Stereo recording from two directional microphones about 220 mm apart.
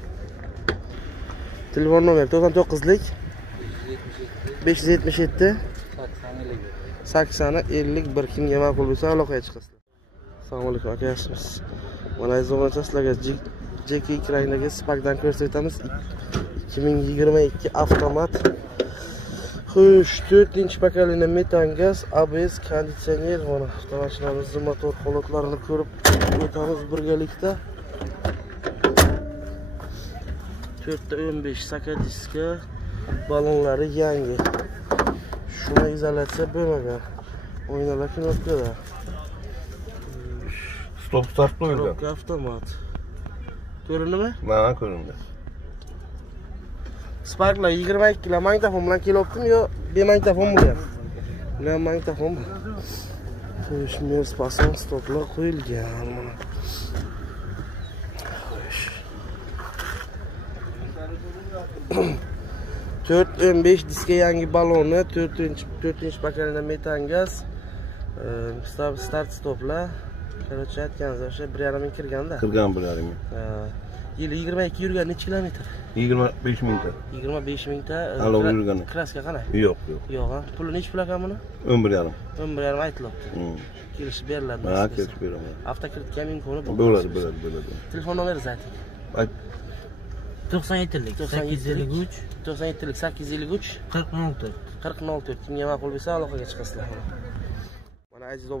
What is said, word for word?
Telefon nomeri to'qson to'qqizlik besh yuz yetmish yetti sakson ellik bir. Kimga ma'qul bo'lsa aloqaga chiqasizlar. Assalomu alaykum akasimiz. Mana zo'g'oncha sizlarga Jeki rangdagi Spark'dan ko'rsatamiz. ikki ming yigirma ikki avtomat. Xush, to'rtinchi pokoleniya metan gaz, A B S, konditsioner, mana avtomashinamiz motor holatlarini ko'rib o'tamiz birgalikda. to'rtta o'n besh sakadiska, balonlari yangi. Shuna izolyatsiya bo'lmagan. Oynalar knopkada. Stop start qo'yilgan. Avtomat. Ko'rindimi? Mana ko'rindi. Sparklar yigirma ikki la magnitofon bilan kelyaptimi yo bemagnitofon bo'lgan? Bilan magnitofon. To'shmer spason stoplar qo'yilgan mana. to'rt o'n besh diska yangi baloni, to'rtinchi to'rtinchi pokoleniya metan gaz. Start start stoplar. Короче, aytganingizda o'sha bir yarim ming kirganda. Kirgan bir yarim ming. Ha. Yil yigirma ikki yurgan necha kilometr? yigirma besh mingta. yigirma besh mingta. Alov yurgan. Kraska qanday? Yo'q, yo'q. Yo'q, ha. Puli necha pul ekan buni? o'n bir yarim. o'n bir yarim aytilyapti. Kelishib beriladi. Ha, kelishib beraman. Avtokiritga imkoni bor. Bo'ladi, bo'ladi, bo'ladi. Telefon nomeringizni ayting. to'qson yettilik sakkiz yuz ellik uch to'qson yettilik sakkiz yuz ellik uch qirq nol to'rt qirq nol to'rt. Kimga ma'qul bo'lsa aloqaga chiqasizlar. Mana aziz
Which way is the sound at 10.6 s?
15° left (ahead or behind).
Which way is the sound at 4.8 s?
15° left (ahead or behind).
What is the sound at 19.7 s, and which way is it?
Speech, 20° left (ahead or behind).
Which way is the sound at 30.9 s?
10° left (ahead or behind).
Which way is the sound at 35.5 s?
20° left (ahead or behind).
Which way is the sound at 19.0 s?
35° left (ahead or behind).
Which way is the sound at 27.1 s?
15° left (ahead or behind).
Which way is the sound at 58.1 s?
20° left (ahead or behind).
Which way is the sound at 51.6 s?
30° left (ahead or behind).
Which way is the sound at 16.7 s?
20° left (ahead or behind).